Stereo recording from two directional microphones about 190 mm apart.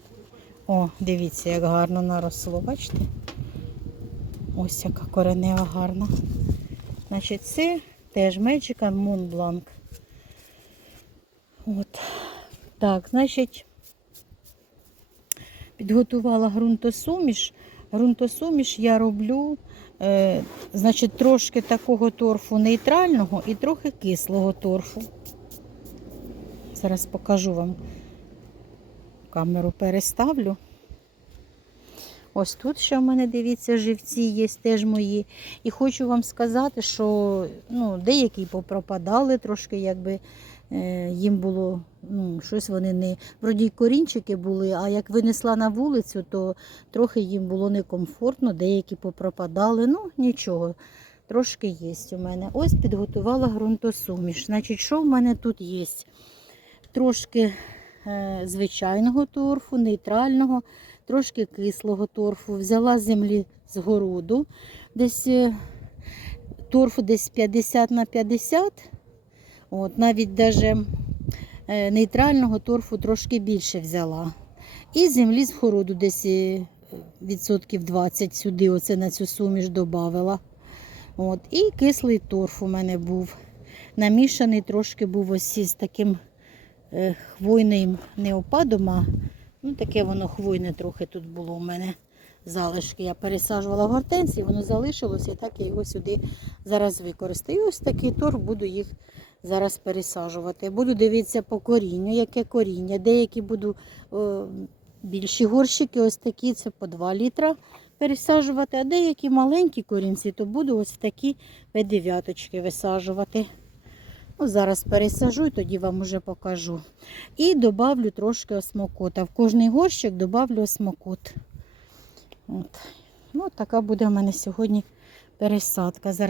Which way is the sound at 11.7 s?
35° right (ahead or behind).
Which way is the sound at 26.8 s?
40° right (ahead or behind).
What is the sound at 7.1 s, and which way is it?
Speech, 50° right (ahead or behind).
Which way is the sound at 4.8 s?
45° right (ahead or behind).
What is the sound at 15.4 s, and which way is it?
Speech, 50° right (ahead or behind).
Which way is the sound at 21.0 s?
45° right (ahead or behind).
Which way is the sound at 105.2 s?
20° right (ahead or behind).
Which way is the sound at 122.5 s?
20° right (ahead or behind).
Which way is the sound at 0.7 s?
45° right (ahead or behind).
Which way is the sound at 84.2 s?
35° right (ahead or behind).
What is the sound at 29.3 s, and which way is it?
Speech, 40° right (ahead or behind).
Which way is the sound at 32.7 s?
10° right (ahead or behind).